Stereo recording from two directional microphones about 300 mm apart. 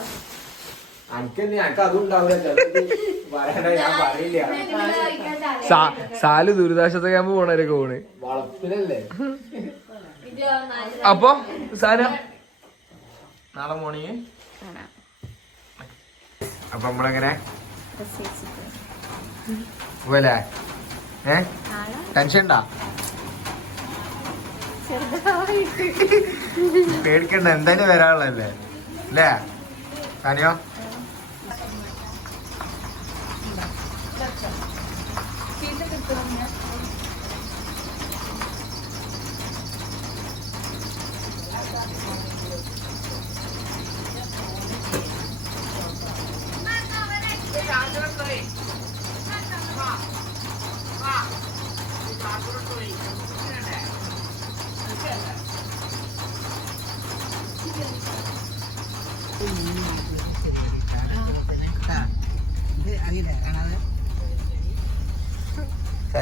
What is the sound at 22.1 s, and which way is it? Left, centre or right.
Speech, centre.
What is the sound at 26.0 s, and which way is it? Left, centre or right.
Speech, centre.